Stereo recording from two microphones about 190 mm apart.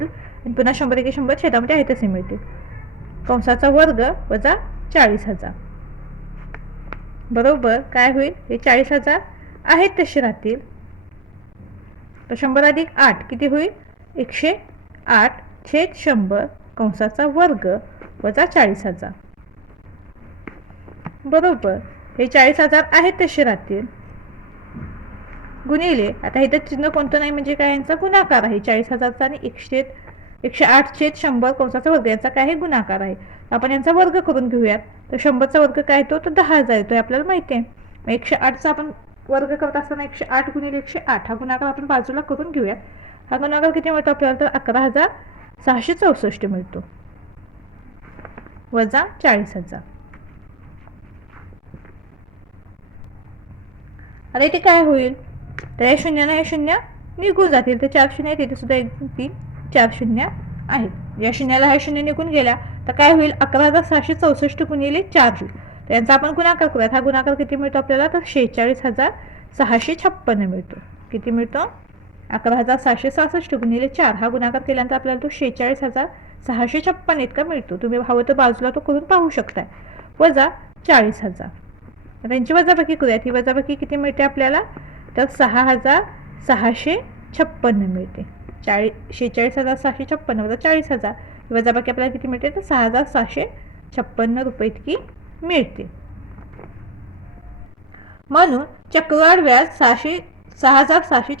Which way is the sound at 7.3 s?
45° right (ahead or behind).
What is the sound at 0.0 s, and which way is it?
A woman's voice, 40° right (ahead or behind).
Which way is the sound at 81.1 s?
40° right (ahead or behind).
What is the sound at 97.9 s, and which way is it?
A woman's voice, 25° right (ahead or behind).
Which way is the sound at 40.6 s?
25° right (ahead or behind).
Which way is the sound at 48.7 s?
40° right (ahead or behind).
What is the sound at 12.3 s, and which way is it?
A woman's voice, 45° right (ahead or behind).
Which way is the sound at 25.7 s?
40° right (ahead or behind).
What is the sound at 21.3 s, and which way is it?
A woman's voice, 45° right (ahead or behind).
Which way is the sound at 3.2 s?
40° right (ahead or behind).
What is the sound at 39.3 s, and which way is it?
A woman's voice, 20° right (ahead or behind).